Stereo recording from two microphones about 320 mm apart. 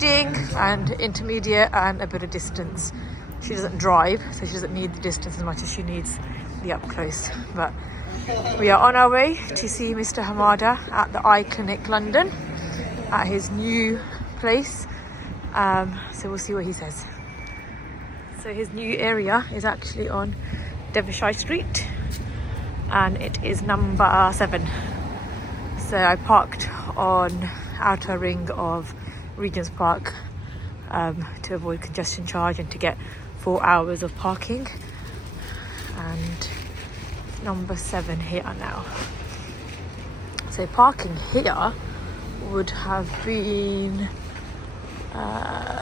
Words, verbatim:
drifting and intermediate and a bit of distance. She doesn't drive, so she doesn't need the distance as much as she needs the up close. But we are on our way to see Mister Hamada at the Eye Clinic London at his new place. Um, so we'll see what he says. So his new area is actually on Devonshire Street and it is number seven. So I parked on outer ring of Regent's Park um, to avoid congestion charge and to get four hours of parking. And number seven here now. So parking here would have been uh,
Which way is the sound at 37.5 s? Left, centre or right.
Centre.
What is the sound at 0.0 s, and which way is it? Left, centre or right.
A woman's voice, centre.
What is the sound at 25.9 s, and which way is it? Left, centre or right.
Speech, centre.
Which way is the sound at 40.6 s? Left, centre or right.
Centre.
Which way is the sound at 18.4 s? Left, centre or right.
Centre.